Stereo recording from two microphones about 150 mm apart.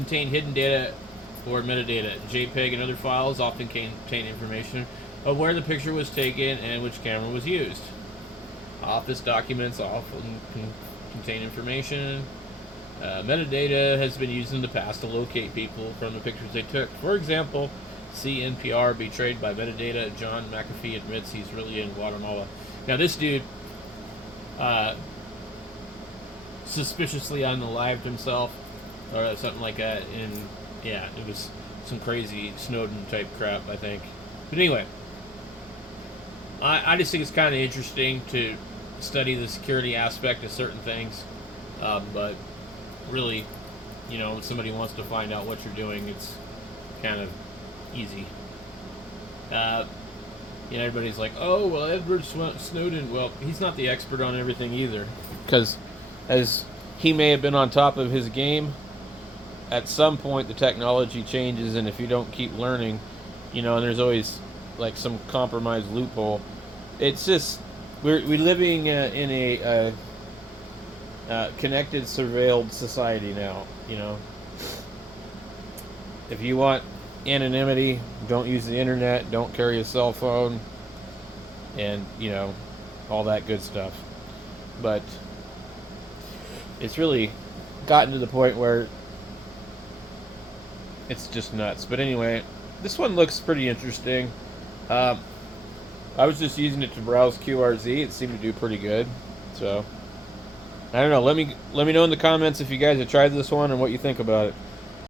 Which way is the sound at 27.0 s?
50° left (ahead or behind).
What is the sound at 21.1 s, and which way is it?
Speech, 60° left (ahead or behind).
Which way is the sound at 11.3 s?
60° left (ahead or behind).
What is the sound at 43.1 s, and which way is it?
Speech, 55° left (ahead or behind).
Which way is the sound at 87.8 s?
25° right (ahead or behind).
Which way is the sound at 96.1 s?
15° right (ahead or behind).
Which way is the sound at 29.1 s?
60° left (ahead or behind).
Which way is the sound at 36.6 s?
65° left (ahead or behind).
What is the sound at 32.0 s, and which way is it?
Speech, 65° left (ahead or behind).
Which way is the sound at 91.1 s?
5° left (ahead or behind).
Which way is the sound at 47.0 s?
65° left (ahead or behind).